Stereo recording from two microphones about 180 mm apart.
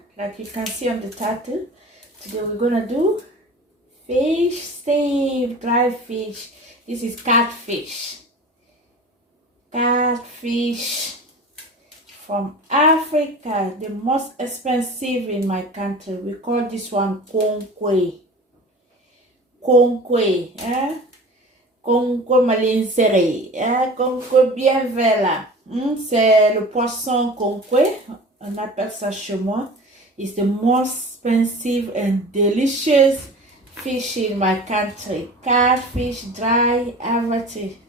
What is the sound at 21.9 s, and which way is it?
A woman's voice, 40° right (ahead or behind).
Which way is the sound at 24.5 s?
40° right (ahead or behind).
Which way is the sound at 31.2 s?
40° right (ahead or behind).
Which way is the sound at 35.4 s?
45° right (ahead or behind).